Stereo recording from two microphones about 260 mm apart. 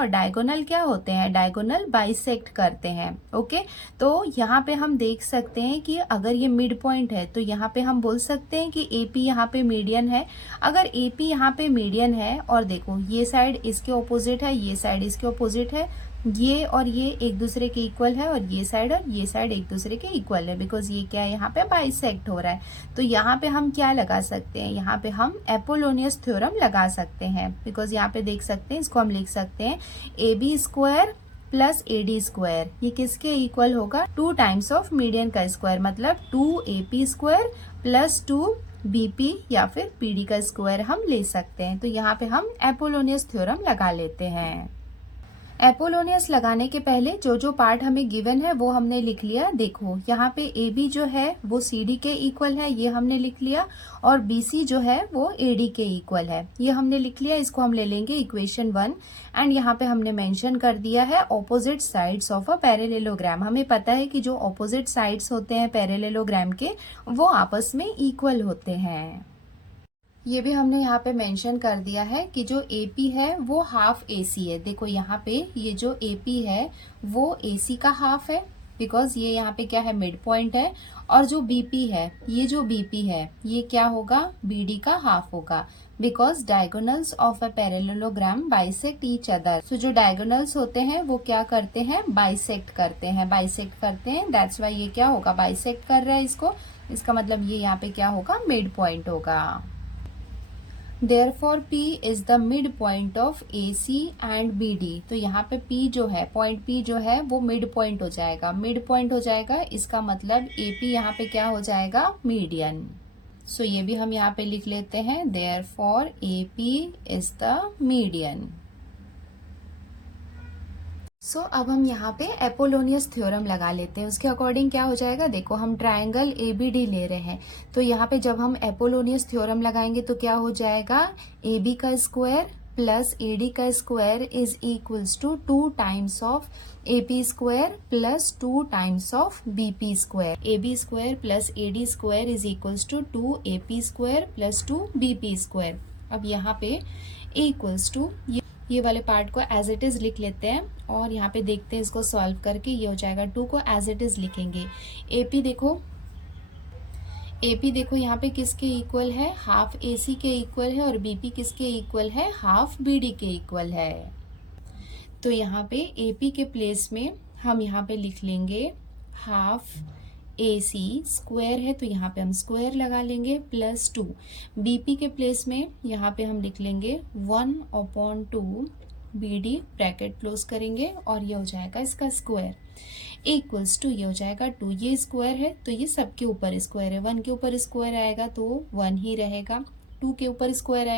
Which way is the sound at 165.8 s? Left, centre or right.
Left.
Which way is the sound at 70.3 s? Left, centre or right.
Centre.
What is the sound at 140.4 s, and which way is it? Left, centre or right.
Speech, left.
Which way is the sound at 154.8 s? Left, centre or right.
Left.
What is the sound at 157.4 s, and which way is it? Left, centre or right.
A woman's voice, left.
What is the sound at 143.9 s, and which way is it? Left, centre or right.
A woman's voice, left.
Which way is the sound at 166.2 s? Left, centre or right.
Left.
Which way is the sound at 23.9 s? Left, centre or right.
Centre.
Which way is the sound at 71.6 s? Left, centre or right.
Centre.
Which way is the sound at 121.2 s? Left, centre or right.
Centre.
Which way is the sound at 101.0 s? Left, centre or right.
Centre.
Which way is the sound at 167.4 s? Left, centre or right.
Left.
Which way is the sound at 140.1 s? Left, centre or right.
Left.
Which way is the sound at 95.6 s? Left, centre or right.
Centre.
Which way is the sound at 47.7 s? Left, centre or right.
Centre.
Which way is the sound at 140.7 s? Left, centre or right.
Left.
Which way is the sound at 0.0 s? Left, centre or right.
Centre.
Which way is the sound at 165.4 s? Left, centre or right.
Left.